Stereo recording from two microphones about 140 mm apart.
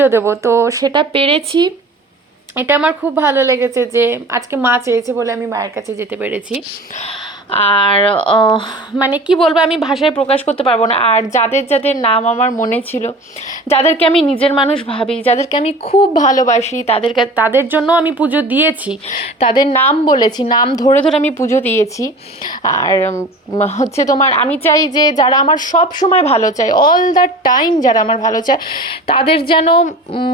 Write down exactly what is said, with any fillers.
দেবো, তো সেটা পেরেছি। এটা আমার খুব ভালো লেগেছে যে আজকে মা চেয়েছে বলে আমি মায়ের কাছে যেতে পেরেছি। আর মানে কি বলবো, আমি ভাষায় প্রকাশ করতে পারবো না। আর যাদের যাদের নাম আমার মনে ছিল, যাদেরকে আমি নিজের মানুষ ভাবি, যাদেরকে আমি খুব ভালোবাসি, তাদের তাদের জন্য আমি পুজো দিয়েছি, তাদের নাম বলেছি, নাম ধরে ধরে আমি পুজো দিয়েছি। আর হচ্ছে তোমার আমি চাই যে যারা আমার সব সময় ভালো চায়, অল দ্য টাইম যারা আমার ভালো চায়, তাদের যেন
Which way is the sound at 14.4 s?
40° left (ahead or behind).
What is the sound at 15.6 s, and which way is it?
Speech, 45° left (ahead or behind).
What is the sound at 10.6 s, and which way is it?
Speech, 45° left (ahead or behind).